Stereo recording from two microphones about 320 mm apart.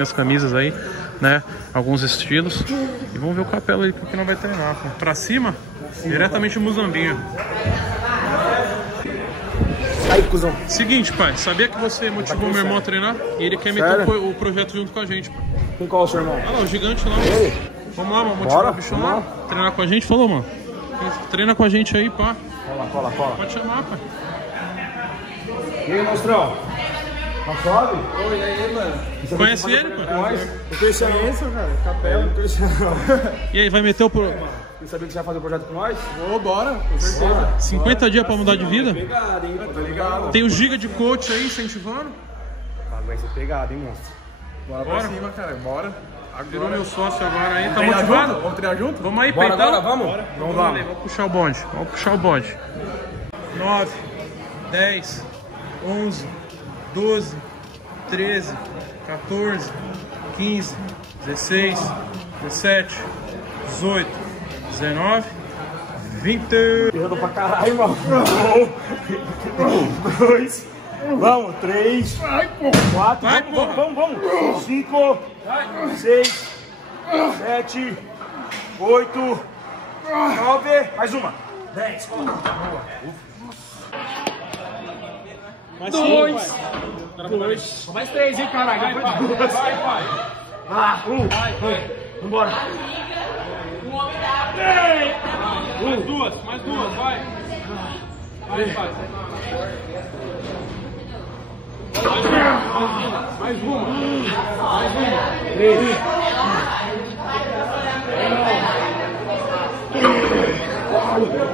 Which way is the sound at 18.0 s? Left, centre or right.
Centre.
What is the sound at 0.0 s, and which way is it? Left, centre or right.
Speech, centre.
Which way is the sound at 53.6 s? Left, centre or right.
Centre.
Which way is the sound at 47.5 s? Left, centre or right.
Centre.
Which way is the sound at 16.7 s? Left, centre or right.
Centre.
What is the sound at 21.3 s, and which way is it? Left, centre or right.
A man's voice, centre.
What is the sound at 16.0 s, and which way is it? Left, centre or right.
Speech, centre.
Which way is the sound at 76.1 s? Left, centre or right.
Centre.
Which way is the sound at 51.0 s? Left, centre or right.
Centre.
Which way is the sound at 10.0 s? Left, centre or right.
Centre.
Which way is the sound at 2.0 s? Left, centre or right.
Centre.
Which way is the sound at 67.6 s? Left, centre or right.
Centre.